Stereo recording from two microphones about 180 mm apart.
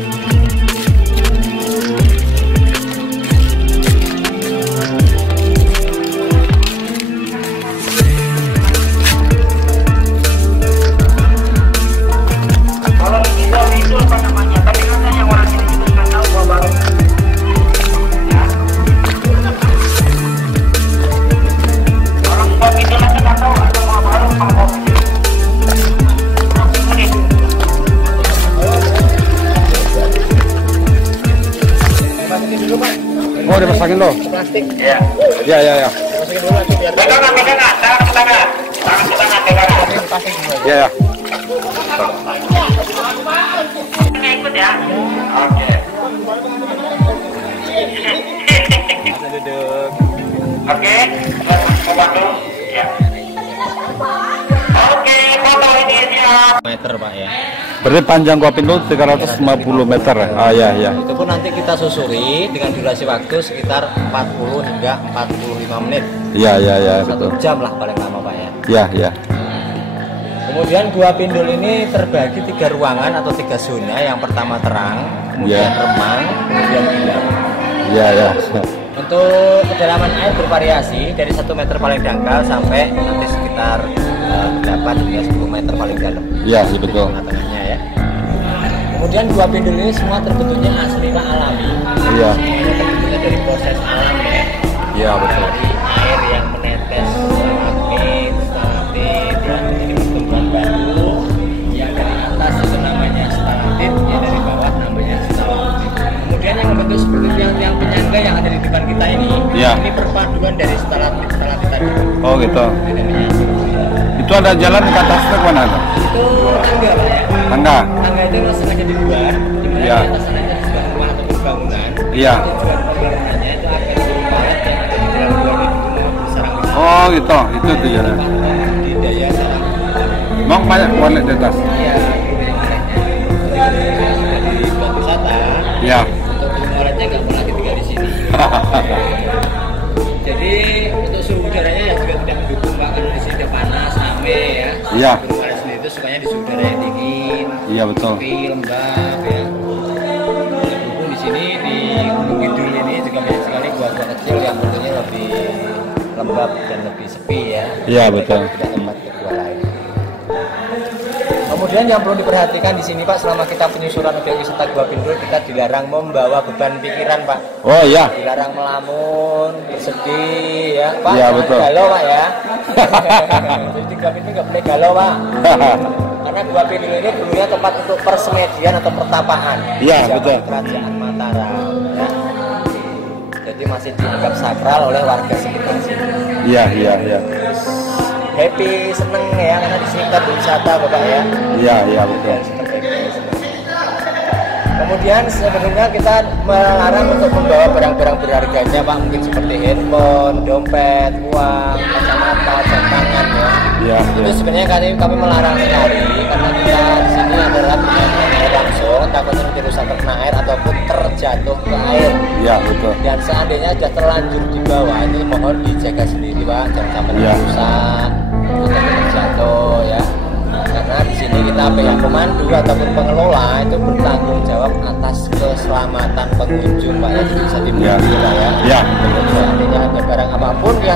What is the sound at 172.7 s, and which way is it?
Snicker, 30° right (ahead or behind).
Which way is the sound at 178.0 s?
15° right (ahead or behind).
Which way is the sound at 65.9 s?
15° right (ahead or behind).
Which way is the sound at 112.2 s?
5° right (ahead or behind).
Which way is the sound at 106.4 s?
55° right (ahead or behind).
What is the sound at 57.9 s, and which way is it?
A man's voice, 10° right (ahead or behind).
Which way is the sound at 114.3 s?
Centre (ahead or behind).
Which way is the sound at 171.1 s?
25° right (ahead or behind).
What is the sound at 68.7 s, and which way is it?
A man's voice, 20° right (ahead or behind).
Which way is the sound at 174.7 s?
20° right (ahead or behind).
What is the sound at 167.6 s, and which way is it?
Speech, 25° right (ahead or behind).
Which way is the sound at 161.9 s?
20° right (ahead or behind).